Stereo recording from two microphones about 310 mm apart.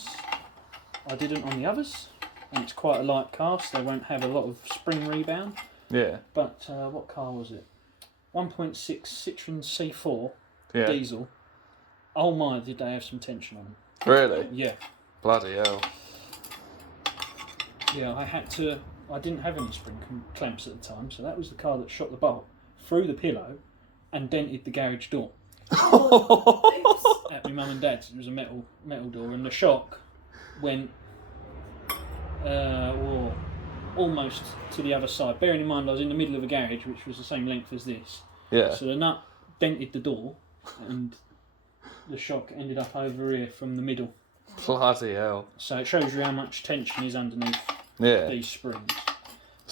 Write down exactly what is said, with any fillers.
I didn't on the others, and it's quite a light cast. They won't have a lot of spring rebound. Yeah. But uh, what car was it? one point six Citroen C four yeah. diesel. Oh my, did they have some tension on them? Really? Yeah. Bloody hell. Yeah, I had to. I didn't have any spring clamps at the time, so that was the car that shot the bolt through the pillow and dented the garage door. At my mum and dad's. It was a metal metal door, and the shock went uh, or almost to the other side. Bearing in mind I was in the middle of a garage which was the same length as this. Yeah. So the nut dented the door and the shock ended up over here from the middle. Bloody hell. So it shows you how much tension is underneath yeah. these springs.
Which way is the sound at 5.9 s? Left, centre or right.
Centre.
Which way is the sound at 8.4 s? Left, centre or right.
Centre.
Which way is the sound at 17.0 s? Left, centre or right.
Centre.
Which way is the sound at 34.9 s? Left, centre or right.
Centre.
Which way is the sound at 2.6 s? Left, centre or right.
Centre.